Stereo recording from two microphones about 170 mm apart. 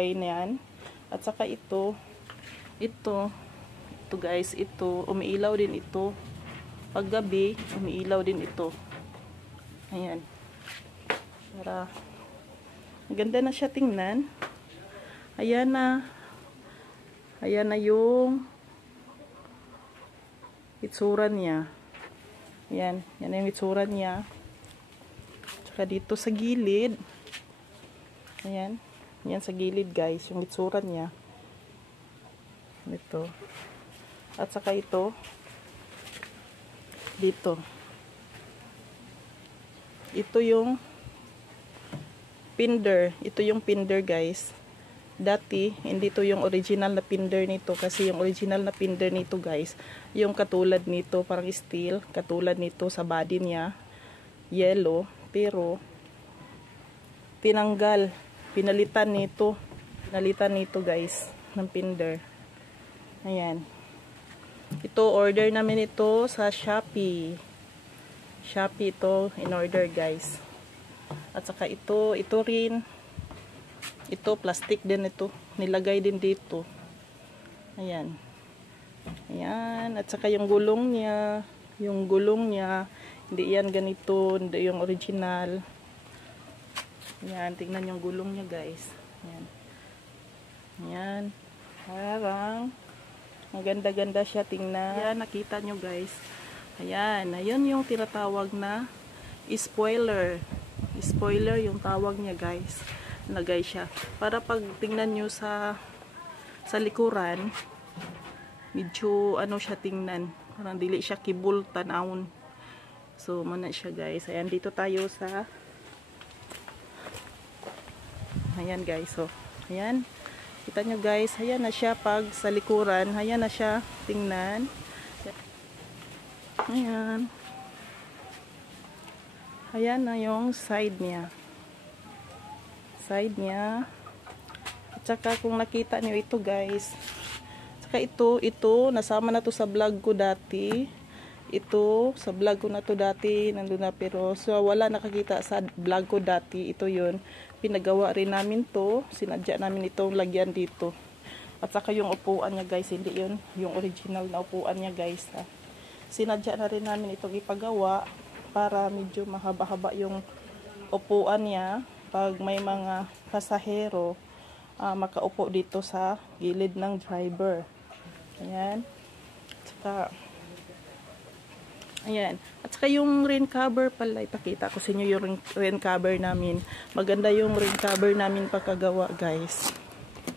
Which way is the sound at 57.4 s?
15° left (ahead or behind).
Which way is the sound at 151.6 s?
10° left (ahead or behind).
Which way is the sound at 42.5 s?
5° left (ahead or behind).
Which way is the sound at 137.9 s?
Centre (ahead or behind).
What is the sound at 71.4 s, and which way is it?
Speech, 10° left (ahead or behind).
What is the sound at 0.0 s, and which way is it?
Speech, 5° left (ahead or behind).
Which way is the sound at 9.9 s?
5° right (ahead or behind).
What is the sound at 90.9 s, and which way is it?
Speech, centre (ahead or behind).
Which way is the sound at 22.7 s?
10° left (ahead or behind).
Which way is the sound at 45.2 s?
Centre (ahead or behind).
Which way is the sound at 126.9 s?
Centre (ahead or behind).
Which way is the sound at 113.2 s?
Centre (ahead or behind).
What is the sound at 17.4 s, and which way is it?
Speech, 20° left (ahead or behind).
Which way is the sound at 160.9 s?
5° right (ahead or behind).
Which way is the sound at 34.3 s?
10° left (ahead or behind).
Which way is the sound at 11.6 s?
Centre (ahead or behind).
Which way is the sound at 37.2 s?
15° left (ahead or behind).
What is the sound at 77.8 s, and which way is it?
Speech, 5° right (ahead or behind).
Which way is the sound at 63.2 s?
15° left (ahead or behind).